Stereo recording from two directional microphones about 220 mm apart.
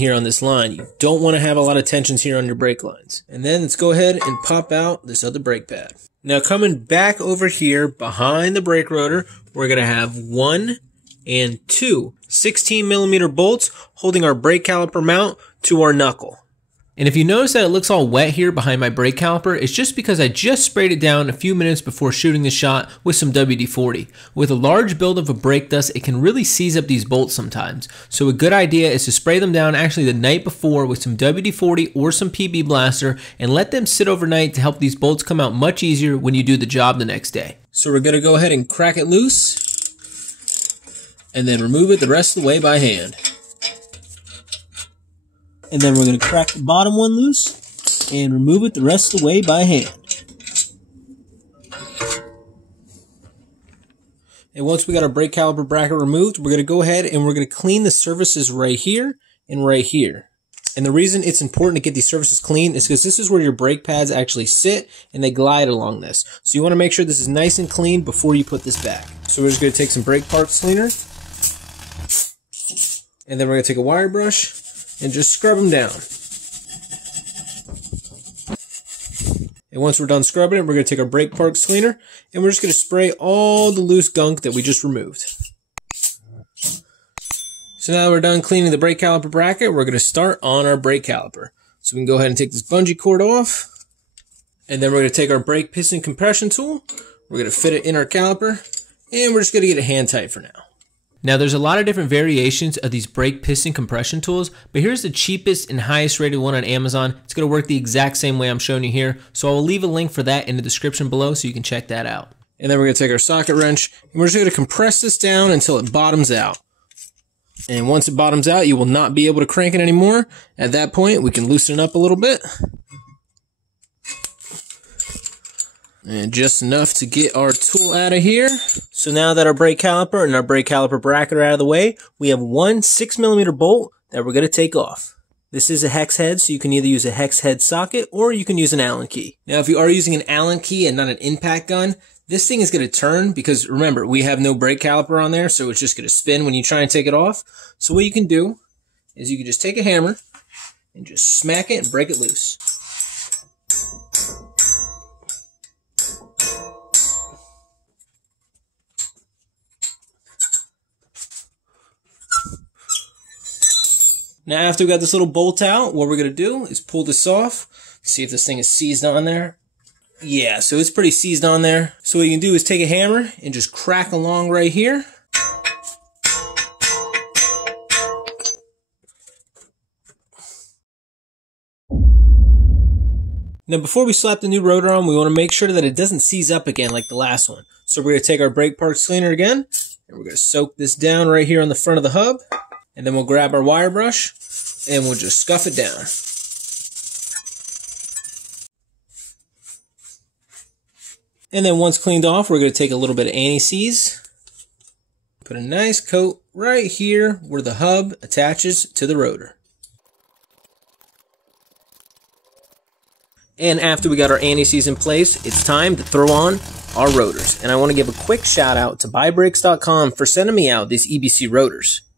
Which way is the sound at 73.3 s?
45° left (ahead or behind).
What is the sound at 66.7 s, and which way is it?
Speech, 40° right (ahead or behind).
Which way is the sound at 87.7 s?
45° right (ahead or behind).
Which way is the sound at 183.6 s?
30° right (ahead or behind).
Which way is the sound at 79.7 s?
35° right (ahead or behind).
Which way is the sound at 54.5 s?
35° right (ahead or behind).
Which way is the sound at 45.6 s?
25° left (ahead or behind).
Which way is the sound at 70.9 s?
Centre (ahead or behind).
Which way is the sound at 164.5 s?
35° right (ahead or behind).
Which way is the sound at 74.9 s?
40° left (ahead or behind).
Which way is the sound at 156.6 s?
10° left (ahead or behind).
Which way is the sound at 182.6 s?
Centre (ahead or behind).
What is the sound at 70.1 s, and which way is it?
Speech, centre (ahead or behind).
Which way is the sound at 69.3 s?
30° left (ahead or behind).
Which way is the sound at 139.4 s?
45° right (ahead or behind).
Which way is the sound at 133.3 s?
10° left (ahead or behind).